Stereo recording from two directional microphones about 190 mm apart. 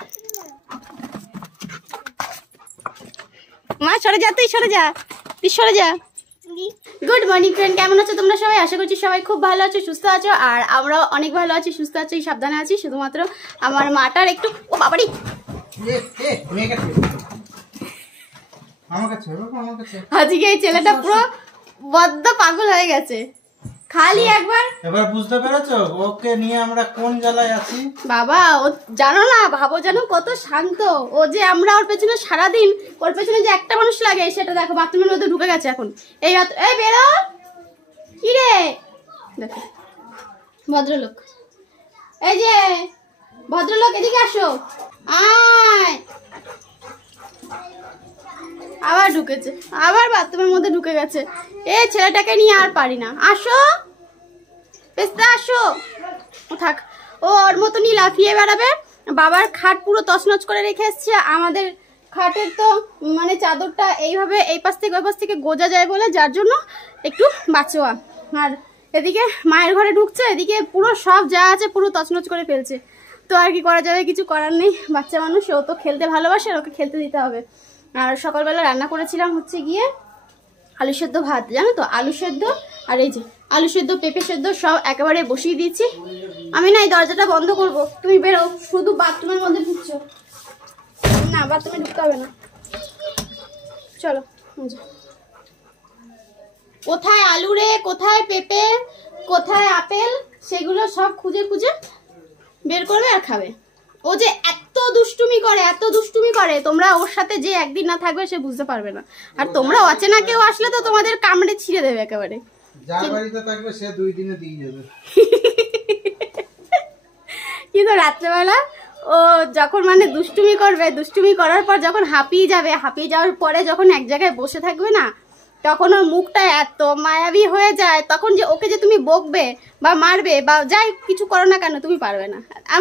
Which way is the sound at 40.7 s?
35° left (ahead or behind).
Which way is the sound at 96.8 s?
30° left (ahead or behind).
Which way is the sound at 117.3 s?
10° right (ahead or behind).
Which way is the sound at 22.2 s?
Centre (ahead or behind).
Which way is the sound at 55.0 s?
5° right (ahead or behind).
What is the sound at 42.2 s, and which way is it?
A woman's voice, 25° left (ahead or behind).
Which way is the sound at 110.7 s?
10° right (ahead or behind).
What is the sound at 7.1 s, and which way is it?
A woman's voice, 10° right (ahead or behind).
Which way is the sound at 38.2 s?
10° right (ahead or behind).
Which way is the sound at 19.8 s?
5° right (ahead or behind).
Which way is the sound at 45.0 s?
25° left (ahead or behind).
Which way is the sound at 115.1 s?
10° right (ahead or behind).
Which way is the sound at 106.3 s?
5° left (ahead or behind).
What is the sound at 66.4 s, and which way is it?
Giggle, 5° right (ahead or behind).